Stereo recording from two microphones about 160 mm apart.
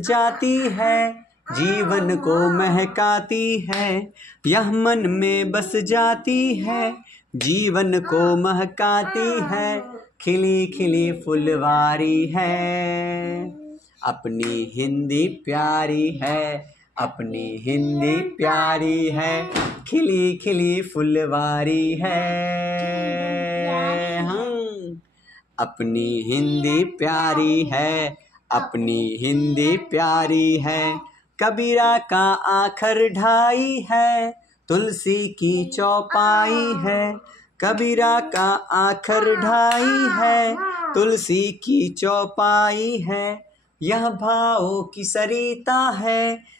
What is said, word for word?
जाती है, जीवन को महकाती है, यह मन में बस जाती है, जीवन को महकाती है, खिली खिली फुलवारी है, अपनी हिंदी प्यारी है, अपनी हिंदी प्यारी है, खिली खिली फुलवारी है, हम अपनी हिंदी प्यारी है, अपनी हिंदी प्यारी है, कबीरा का आखर ढाई है, तुलसी की चौपाई है, कबीरा का आखर ढाई है, तुलसी की चौपाई है, यह भावों की सरिता है,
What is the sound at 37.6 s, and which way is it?
Mantra, 15° left (ahead or behind).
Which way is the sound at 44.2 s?
20° left (ahead or behind).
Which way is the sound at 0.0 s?
15° left (ahead or behind).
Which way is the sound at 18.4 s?
10° left (ahead or behind).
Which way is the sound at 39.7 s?
20° left (ahead or behind).